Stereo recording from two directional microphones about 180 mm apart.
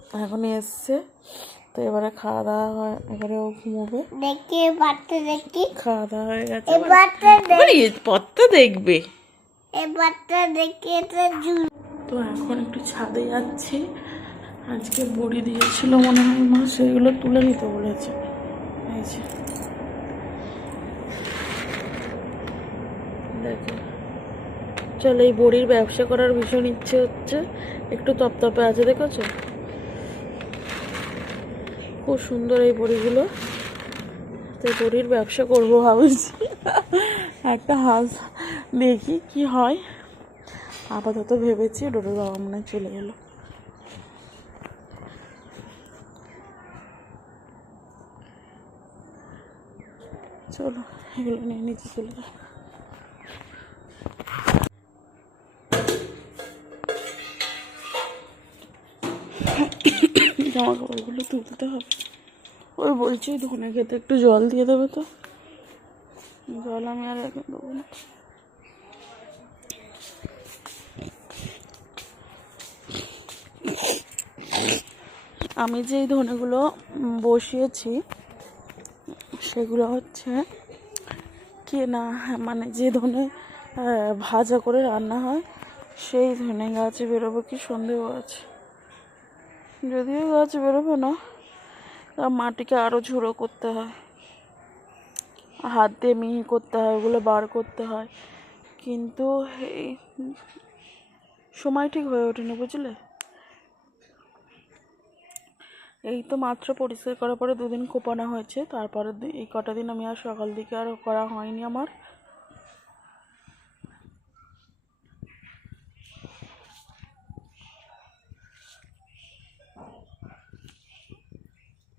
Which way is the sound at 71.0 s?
35° right (ahead or behind).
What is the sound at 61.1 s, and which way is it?
Speech, 45° right (ahead or behind).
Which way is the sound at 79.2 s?
20° right (ahead or behind).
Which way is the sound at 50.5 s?
20° right (ahead or behind).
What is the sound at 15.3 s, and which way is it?
A woman's voice, 5° right (ahead or behind).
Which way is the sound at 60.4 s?
25° right (ahead or behind).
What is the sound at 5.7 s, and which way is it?
A child's voice, 20° right (ahead or behind).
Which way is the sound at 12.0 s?
10° right (ahead or behind).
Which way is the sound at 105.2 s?
10° right (ahead or behind).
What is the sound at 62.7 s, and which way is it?
Speech, 20° right (ahead or behind).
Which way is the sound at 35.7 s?
25° right (ahead or behind).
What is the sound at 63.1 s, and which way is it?
Speech, 35° right (ahead or behind).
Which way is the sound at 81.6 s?
5° right (ahead or behind).